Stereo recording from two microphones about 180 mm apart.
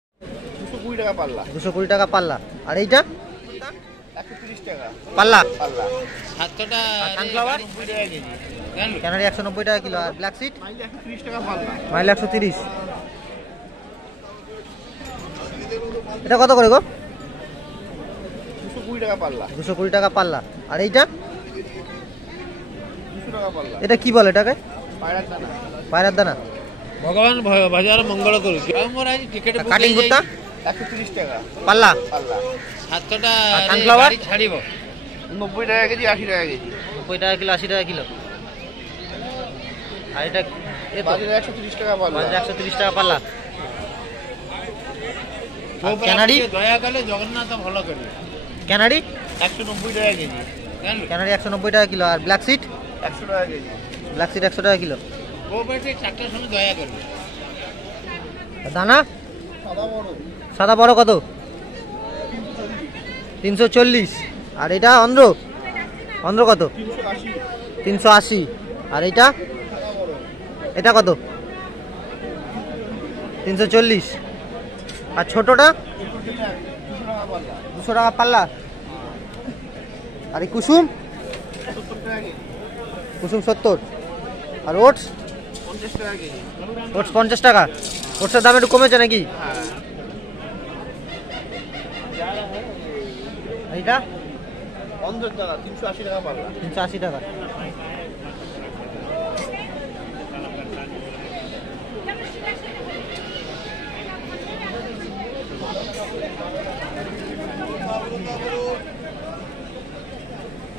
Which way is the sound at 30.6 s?
25° right (ahead or behind).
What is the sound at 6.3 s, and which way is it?
A man's voice, 40° left (ahead or behind).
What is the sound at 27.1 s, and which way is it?
A man's voice, 60° left (ahead or behind).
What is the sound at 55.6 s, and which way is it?
A man's voice, 65° left (ahead or behind).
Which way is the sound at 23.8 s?
15° left (ahead or behind).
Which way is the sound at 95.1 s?
20° left (ahead or behind).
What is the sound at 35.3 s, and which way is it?
A man's voice, 5° left (ahead or behind).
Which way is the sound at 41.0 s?
30° right (ahead or behind).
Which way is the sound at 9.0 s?
15° left (ahead or behind).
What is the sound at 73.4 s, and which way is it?
A man's voice, 15° left (ahead or behind).